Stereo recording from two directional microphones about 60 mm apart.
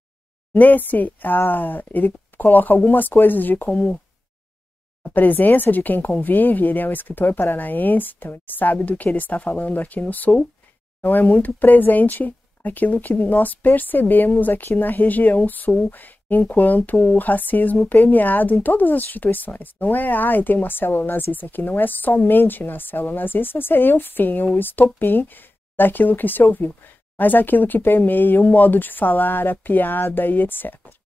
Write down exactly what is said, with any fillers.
Nesse, uh, ele coloca algumas coisas de como a presença de quem convive, ele é um escritor paranaense, então ele sabe do que ele está falando aqui no Sul, então é muito presente aquilo que nós percebemos aqui na região Sul, enquanto o racismo permeado em todas as instituições. Não é, ah, tem uma célula nazista aqui, não é somente na célula nazista, seria o fim, o estopim daquilo que se ouviu, mas aquilo que permeia, o modo de falar, a piada e etcétera.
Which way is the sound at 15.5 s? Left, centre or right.
Left.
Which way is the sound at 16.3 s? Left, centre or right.
Left.